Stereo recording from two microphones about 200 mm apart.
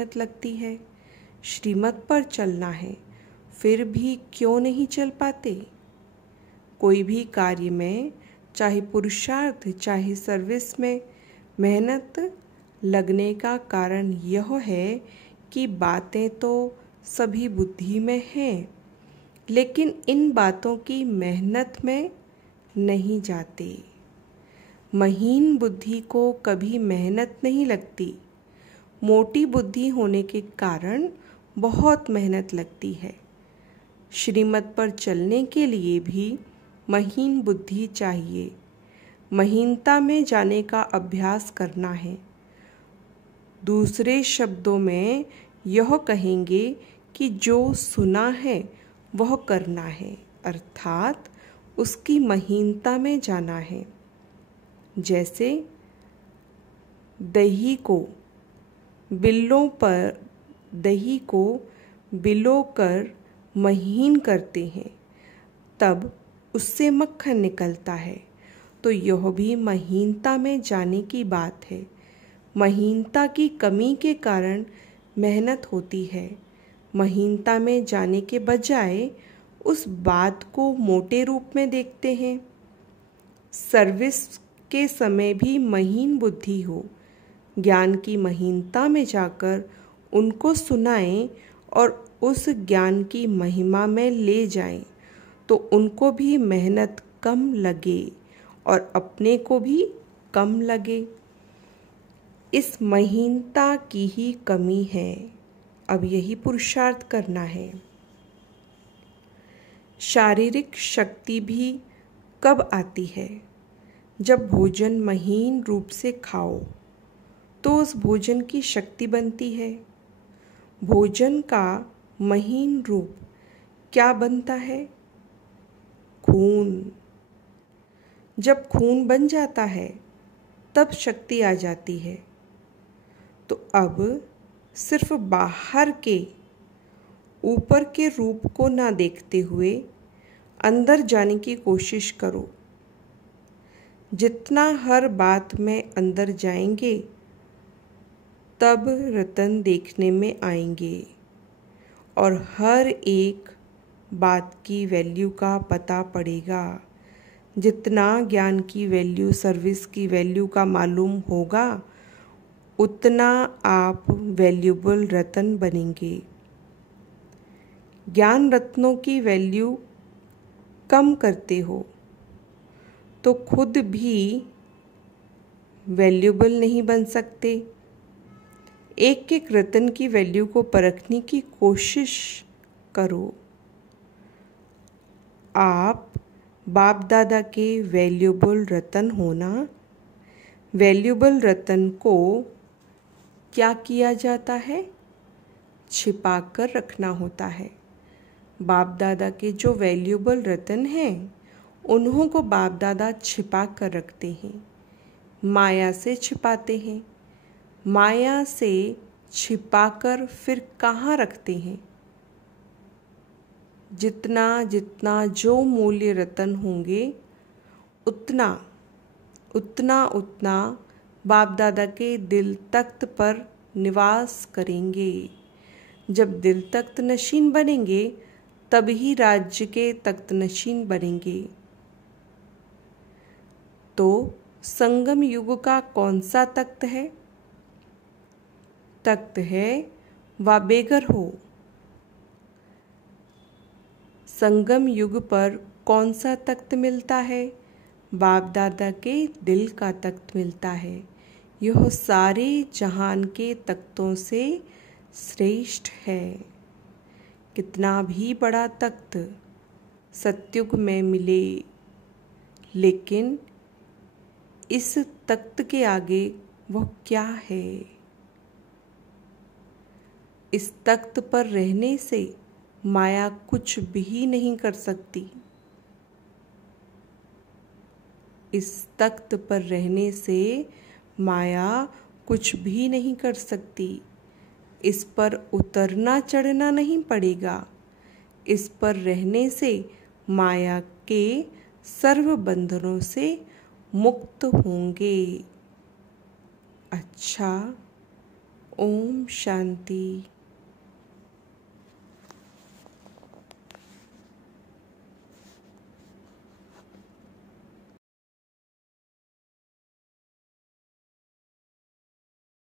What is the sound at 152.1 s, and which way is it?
Speech, 55° right (ahead or behind).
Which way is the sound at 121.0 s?
50° right (ahead or behind).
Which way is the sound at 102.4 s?
50° right (ahead or behind).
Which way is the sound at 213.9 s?
50° right (ahead or behind).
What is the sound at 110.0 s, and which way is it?
Speech, 55° right (ahead or behind).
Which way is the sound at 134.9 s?
55° right (ahead or behind).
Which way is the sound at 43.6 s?
55° right (ahead or behind).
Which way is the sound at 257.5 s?
50° right (ahead or behind).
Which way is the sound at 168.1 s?
50° right (ahead or behind).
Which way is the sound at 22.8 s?
50° right (ahead or behind).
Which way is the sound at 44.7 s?
50° right (ahead or behind).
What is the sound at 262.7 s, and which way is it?
A woman's voice, 50° right (ahead or behind).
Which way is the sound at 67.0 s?
50° right (ahead or behind).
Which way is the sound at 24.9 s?
50° right (ahead or behind).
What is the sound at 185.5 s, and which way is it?
A woman's voice, 50° right (ahead or behind).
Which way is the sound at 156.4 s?
55° right (ahead or behind).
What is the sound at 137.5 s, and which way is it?
A woman's voice, 55° right (ahead or behind).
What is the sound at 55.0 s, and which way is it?
Speech, 50° right (ahead or behind).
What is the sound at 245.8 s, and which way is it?
A woman's voice, 50° right (ahead or behind).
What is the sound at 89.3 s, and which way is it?
Speech, 50° right (ahead or behind).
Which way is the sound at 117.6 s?
50° right (ahead or behind).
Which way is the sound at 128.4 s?
55° right (ahead or behind).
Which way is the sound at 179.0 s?
50° right (ahead or behind).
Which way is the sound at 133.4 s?
55° right (ahead or behind).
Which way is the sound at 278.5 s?
50° right (ahead or behind).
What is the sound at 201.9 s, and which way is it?
A woman's voice, 45° right (ahead or behind).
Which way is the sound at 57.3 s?
50° right (ahead or behind).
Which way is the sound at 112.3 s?
55° right (ahead or behind).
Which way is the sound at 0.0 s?
50° right (ahead or behind).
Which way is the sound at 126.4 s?
45° right (ahead or behind).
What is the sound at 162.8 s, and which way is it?
A woman's voice, 50° right (ahead or behind).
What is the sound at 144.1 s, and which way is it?
Speech, 55° right (ahead or behind).